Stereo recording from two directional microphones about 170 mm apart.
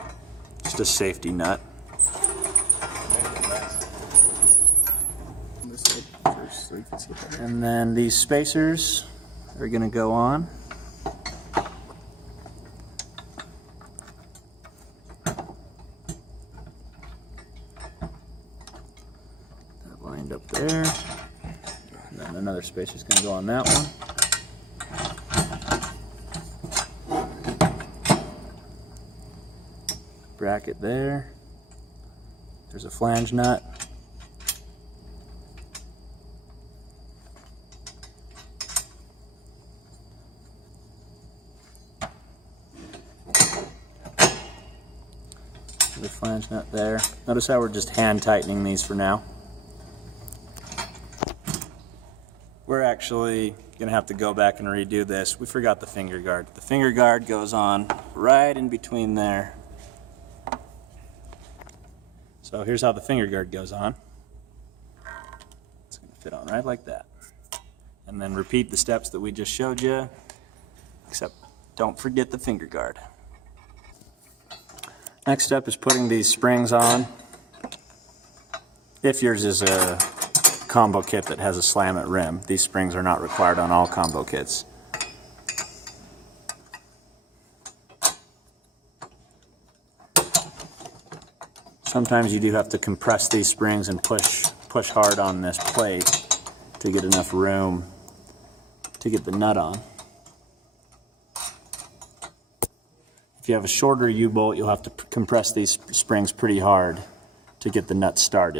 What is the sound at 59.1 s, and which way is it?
Speech, 30° right (ahead or behind).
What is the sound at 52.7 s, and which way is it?
Speech, 30° right (ahead or behind).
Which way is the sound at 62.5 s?
25° right (ahead or behind).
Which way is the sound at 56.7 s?
55° right (ahead or behind).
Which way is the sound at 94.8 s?
30° right (ahead or behind).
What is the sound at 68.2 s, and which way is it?
Speech, 25° right (ahead or behind).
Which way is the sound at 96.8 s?
15° right (ahead or behind).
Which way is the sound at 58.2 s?
60° right (ahead or behind).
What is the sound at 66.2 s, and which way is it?
Speech, 30° right (ahead or behind).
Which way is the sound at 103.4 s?
40° right (ahead or behind).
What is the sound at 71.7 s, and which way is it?
Speech, 20° right (ahead or behind).